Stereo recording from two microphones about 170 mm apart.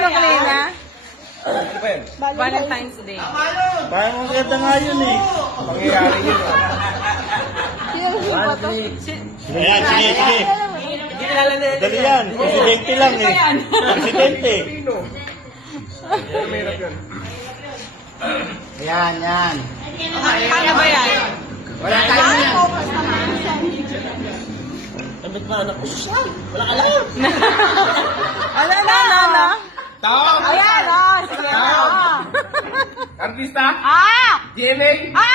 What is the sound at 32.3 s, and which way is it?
Snicker, 15° right (ahead or behind).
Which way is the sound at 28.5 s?
15° right (ahead or behind).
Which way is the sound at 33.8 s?
Centre (ahead or behind).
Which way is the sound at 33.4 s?
10° left (ahead or behind).